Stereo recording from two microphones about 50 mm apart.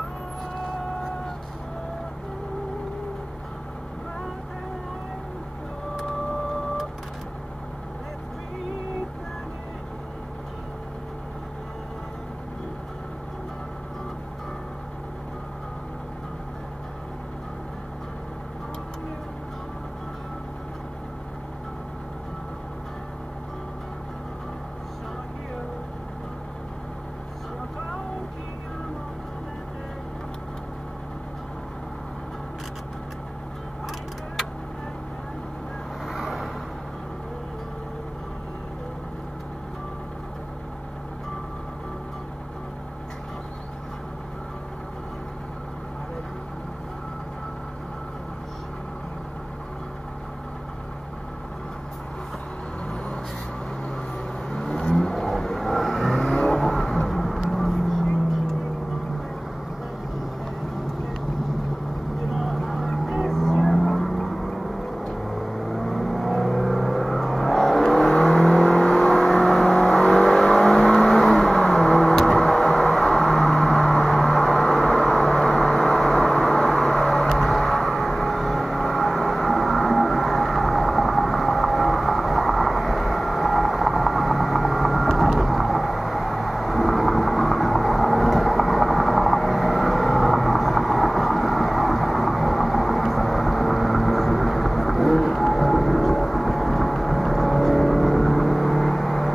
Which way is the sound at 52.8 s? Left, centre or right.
Centre.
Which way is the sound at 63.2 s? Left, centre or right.
Centre.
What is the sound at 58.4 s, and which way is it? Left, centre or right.
Music, centre.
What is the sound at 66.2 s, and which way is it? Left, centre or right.
Vehicle, centre.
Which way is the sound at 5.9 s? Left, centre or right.
Centre.